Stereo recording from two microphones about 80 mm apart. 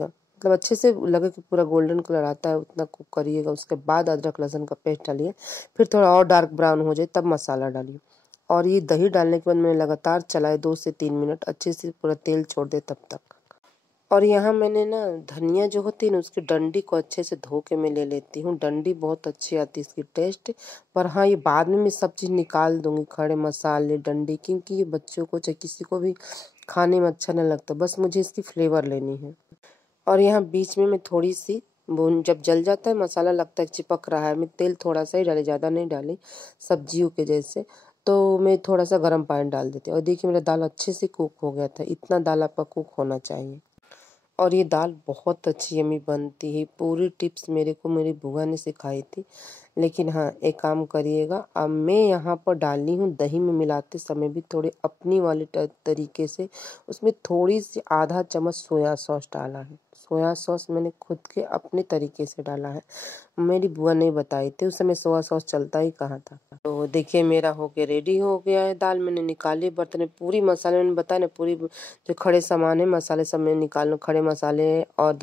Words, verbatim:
मतलब अच्छे से लगे कि पूरा गोल्डन कलर आता है उतना कुक करिएगा। उसके बाद अदरक लहसुन का पेस्ट डालिए, फिर थोड़ा और डार्क ब्राउन हो जाए तब मसाला डालिए। और ये दही डालने के बाद मैंने लगातार चलाए दो से तीन मिनट, अच्छे से पूरा तेल छोड़ दे तब तक। और यहाँ मैंने ना धनिया जो होती है ना उसकी डंडी को अच्छे से धो के मैं ले लेती हूँ। डंडी बहुत अच्छी आती है इसकी टेस्ट। पर हाँ, ये बाद में मैं सब चीज़ निकाल दूँगी, खड़े मसाले, डंडी, क्योंकि ये बच्चों को चाहे किसी को भी खाने में अच्छा नहीं लगता, बस मुझे इसकी फ्लेवर लेनी है। और यहाँ बीच में मैं थोड़ी सी भून, जब जल जाता है मसाला लगता है चिपक रहा है, मैं तेल थोड़ा सा ही डाली, ज़्यादा नहीं डाली सब्जियों के जैसे, तो मैं थोड़ा सा गर्म पानी डाल देती हूँ। और देखिए मेरा दाल अच्छे से कुक हो गया था। इतना दाल आपका कुक होना चाहिए। और ये दाल बहुत अच्छी यमी बनती है। पूरी टिप्स मेरे को मेरी बुआ ने सिखाई थी। लेकिन हाँ, एक काम करिएगा, अब मैं यहाँ पर डाली हूँ दही में मिलाते समय भी थोड़े अपनी वाले तरीके से उसमें थोड़ी सी आधा चम्मच सोया सॉस डाला है। सोया सॉस मैंने खुद के अपने तरीके से डाला है, मेरी बुआ ने बताई थी, उस समय सोया सॉस चलता ही कहाँ था। तो देखिए मेरा हो के रेडी हो गया है दाल। मैंने निकाली बर्तन, पूरी मसाले मैंने बताया ना, पूरी जो खड़े सामान है मसाले सब मैंने निकाल लो, खड़े मसाले और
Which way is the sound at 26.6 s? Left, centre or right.
Left.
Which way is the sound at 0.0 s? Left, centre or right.
Left.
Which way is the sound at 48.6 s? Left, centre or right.
Left.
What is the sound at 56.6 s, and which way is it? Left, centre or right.
Speech, centre.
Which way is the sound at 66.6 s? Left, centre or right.
Centre.